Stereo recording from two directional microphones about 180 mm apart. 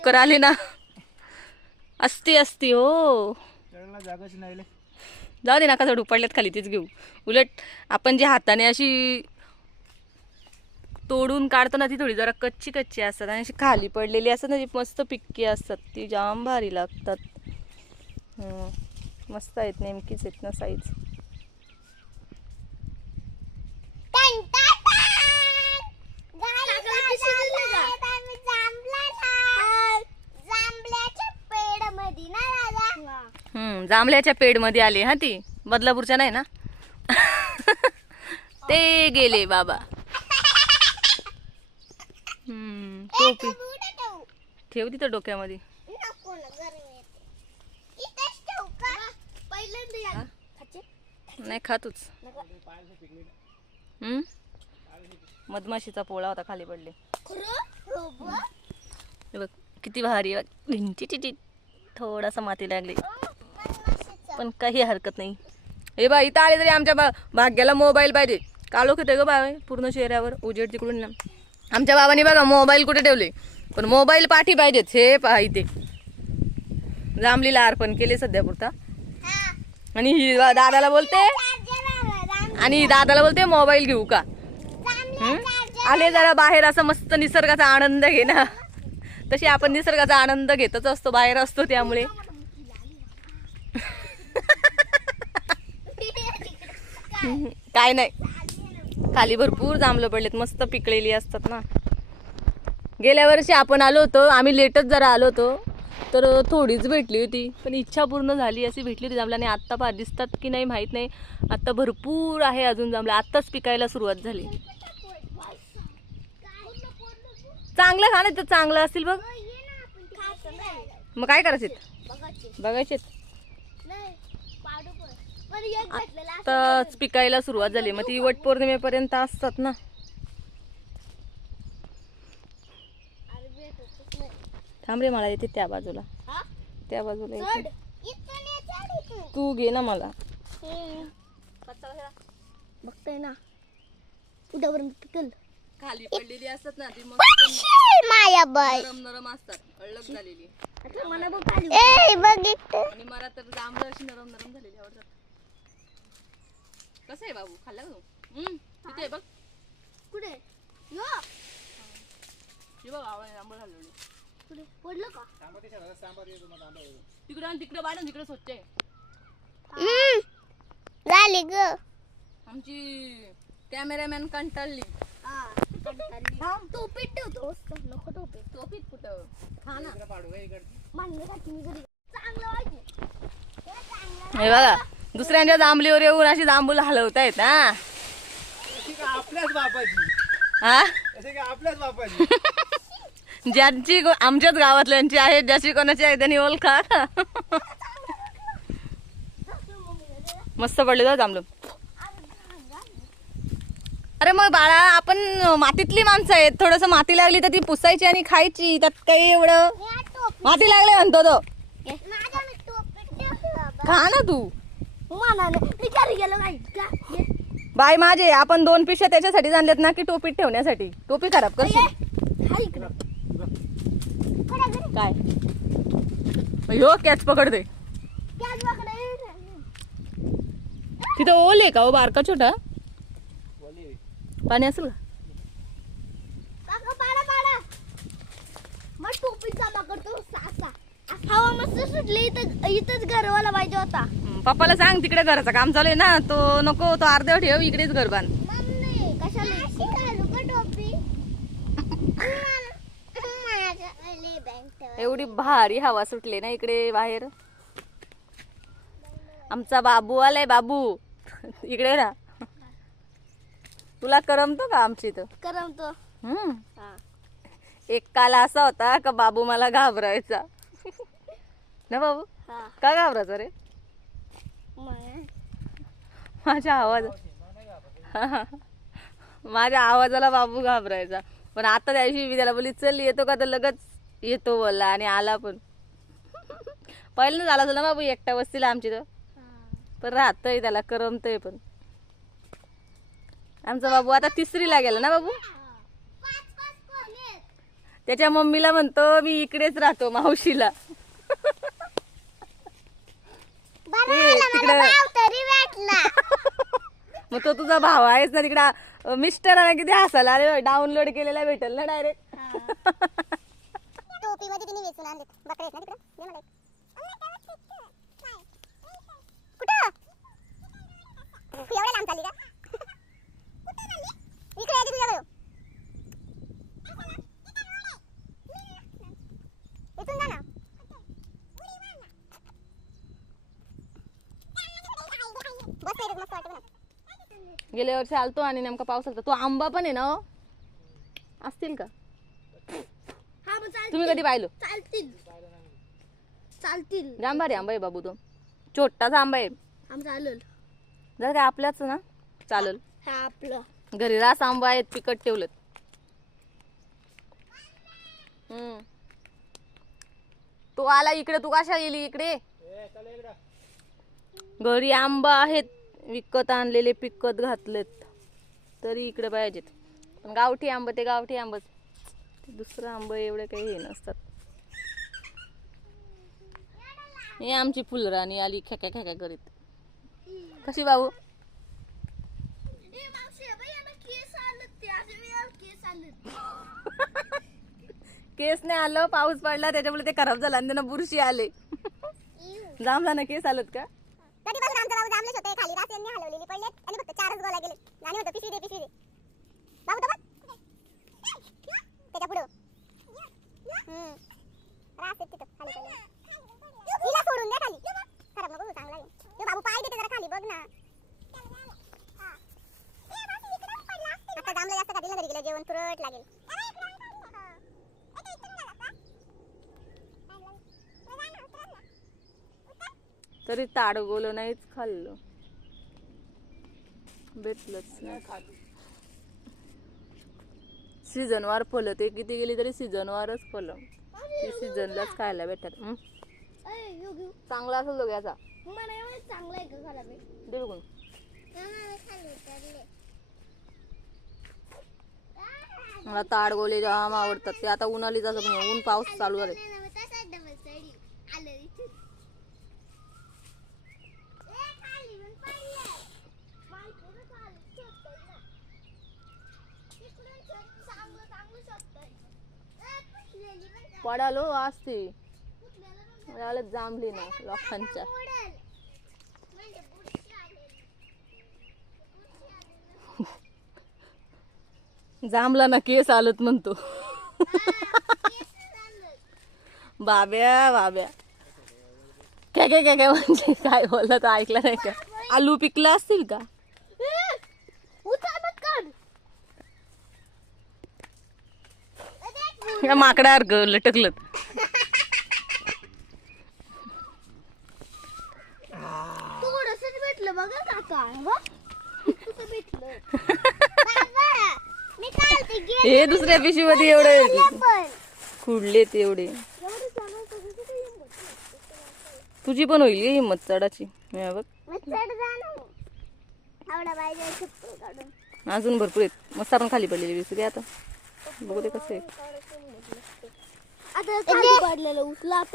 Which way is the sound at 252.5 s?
55° right (ahead or behind).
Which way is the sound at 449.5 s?
50° left (ahead or behind).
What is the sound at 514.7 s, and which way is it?
A child's voice, 10° left (ahead or behind).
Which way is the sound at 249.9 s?
30° right (ahead or behind).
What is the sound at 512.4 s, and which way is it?
Speech, 5° right (ahead or behind).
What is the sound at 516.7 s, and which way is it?
A child's voice, 10° left (ahead or behind).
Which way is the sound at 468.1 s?
50° left (ahead or behind).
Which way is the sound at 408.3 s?
10° left (ahead or behind).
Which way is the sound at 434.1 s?
25° left (ahead or behind).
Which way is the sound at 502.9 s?
Centre (ahead or behind).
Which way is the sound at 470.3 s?
60° left (ahead or behind).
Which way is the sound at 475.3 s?
20° right (ahead or behind).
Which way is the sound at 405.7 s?
30° right (ahead or behind).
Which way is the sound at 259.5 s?
10° left (ahead or behind).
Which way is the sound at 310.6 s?
5° left (ahead or behind).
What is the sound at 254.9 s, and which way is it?
A woman's voice, 10° left (ahead or behind).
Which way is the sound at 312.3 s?
40° left (ahead or behind).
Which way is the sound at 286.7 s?
10° left (ahead or behind).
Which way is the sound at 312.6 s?
15° left (ahead or behind).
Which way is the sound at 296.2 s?
25° right (ahead or behind).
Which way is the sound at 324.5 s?
10° left (ahead or behind).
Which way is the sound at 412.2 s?
15° right (ahead or behind).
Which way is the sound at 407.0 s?
10° left (ahead or behind).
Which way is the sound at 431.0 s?
15° left (ahead or behind).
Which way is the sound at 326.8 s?
25° left (ahead or behind).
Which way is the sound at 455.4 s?
30° left (ahead or behind).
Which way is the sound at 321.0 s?
25° left (ahead or behind).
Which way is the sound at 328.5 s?
40° left (ahead or behind).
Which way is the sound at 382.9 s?
70° right (ahead or behind).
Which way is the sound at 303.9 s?
15° right (ahead or behind).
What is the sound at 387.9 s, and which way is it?
A woman's voice, 15° left (ahead or behind).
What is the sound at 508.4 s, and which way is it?
Speech, centre (ahead or behind).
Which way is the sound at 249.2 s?
5° right (ahead or behind).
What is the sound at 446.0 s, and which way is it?
Speech, 15° left (ahead or behind).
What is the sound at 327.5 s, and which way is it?
Sheep, 25° left (ahead or behind).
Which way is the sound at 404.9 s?
10° left (ahead or behind).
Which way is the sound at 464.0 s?
15° left (ahead or behind).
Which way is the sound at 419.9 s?
25° left (ahead or behind).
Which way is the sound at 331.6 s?
30° left (ahead or behind).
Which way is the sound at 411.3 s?
30° right (ahead or behind).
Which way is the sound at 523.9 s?
20° left (ahead or behind).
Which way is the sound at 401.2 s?
25° right (ahead or behind).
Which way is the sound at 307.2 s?
5° left (ahead or behind).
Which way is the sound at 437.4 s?
20° left (ahead or behind).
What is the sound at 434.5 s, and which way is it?
Speech, 10° left (ahead or behind).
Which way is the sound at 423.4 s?
10° left (ahead or behind).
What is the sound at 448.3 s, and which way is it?
A child's voice, 45° left (ahead or behind).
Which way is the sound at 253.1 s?
50° right (ahead or behind).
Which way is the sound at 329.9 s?
Centre (ahead or behind).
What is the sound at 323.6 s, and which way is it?
Dog, 40° left (ahead or behind).